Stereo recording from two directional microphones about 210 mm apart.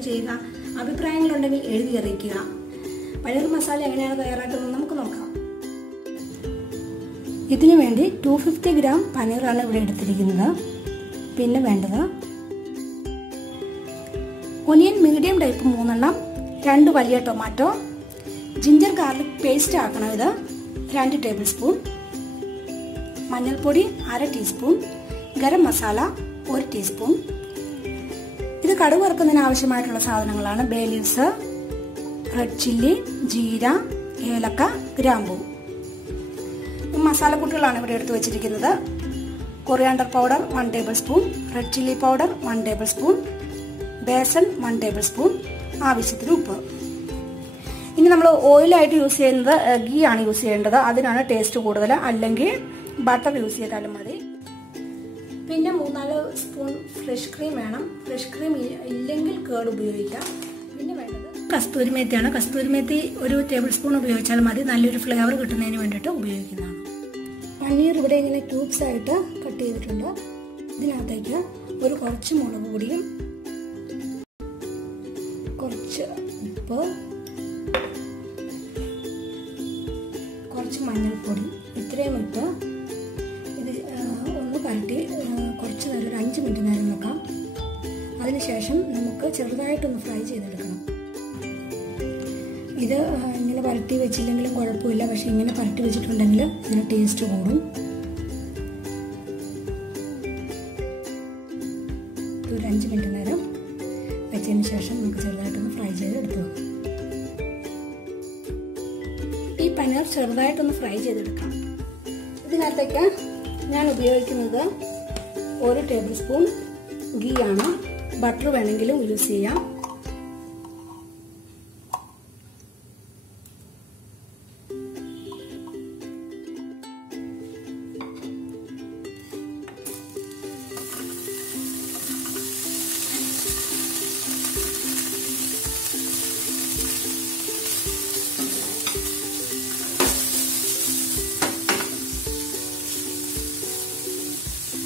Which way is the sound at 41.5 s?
Centre (ahead or behind).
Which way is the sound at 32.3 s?
Centre (ahead or behind).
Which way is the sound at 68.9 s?
40° right (ahead or behind).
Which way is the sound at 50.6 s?
5° right (ahead or behind).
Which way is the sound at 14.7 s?
Centre (ahead or behind).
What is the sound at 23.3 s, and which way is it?
A woman's voice, centre (ahead or behind).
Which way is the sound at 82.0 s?
30° right (ahead or behind).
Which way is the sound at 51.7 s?
5° right (ahead or behind).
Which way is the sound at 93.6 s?
35° right (ahead or behind).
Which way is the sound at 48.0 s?
Centre (ahead or behind).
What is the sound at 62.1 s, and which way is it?
A woman's voice, 5° left (ahead or behind).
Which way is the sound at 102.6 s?
35° right (ahead or behind).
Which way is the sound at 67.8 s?
40° right (ahead or behind).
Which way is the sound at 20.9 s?
5° left (ahead or behind).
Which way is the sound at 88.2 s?
35° right (ahead or behind).